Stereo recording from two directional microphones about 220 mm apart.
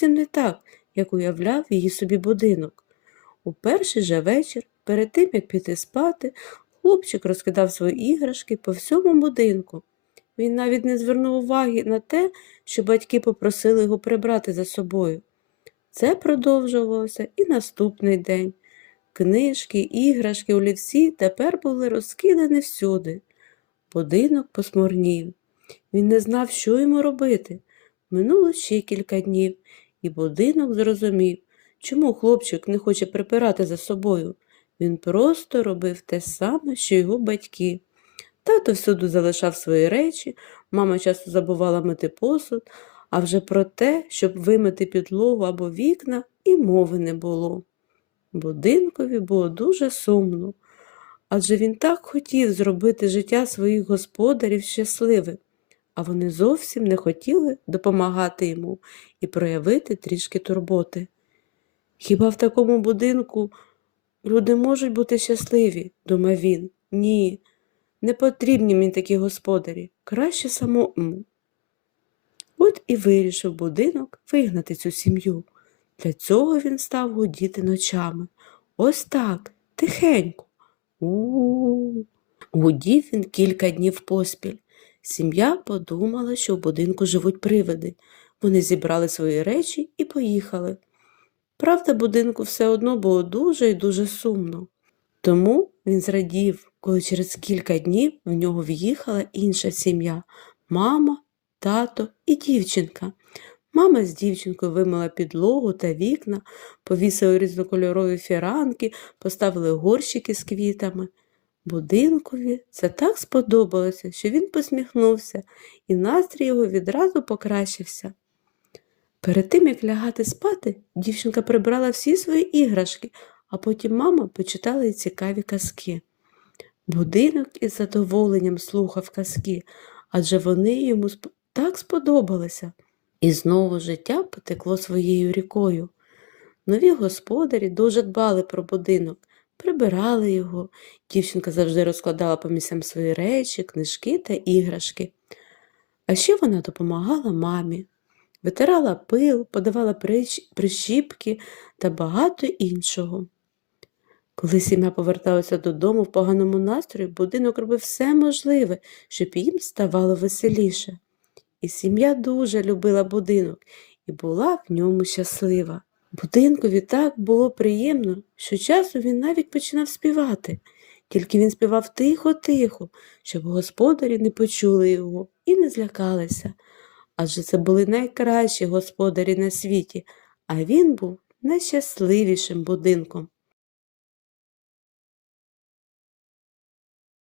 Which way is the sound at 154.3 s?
30° left (ahead or behind).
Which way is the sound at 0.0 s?
25° left (ahead or behind).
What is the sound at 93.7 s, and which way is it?
Speech, 30° left (ahead or behind).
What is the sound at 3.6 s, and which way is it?
Speech, 25° left (ahead or behind).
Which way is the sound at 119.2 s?
30° left (ahead or behind).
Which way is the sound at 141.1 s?
30° left (ahead or behind).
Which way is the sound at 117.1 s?
30° left (ahead or behind).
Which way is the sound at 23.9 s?
30° left (ahead or behind).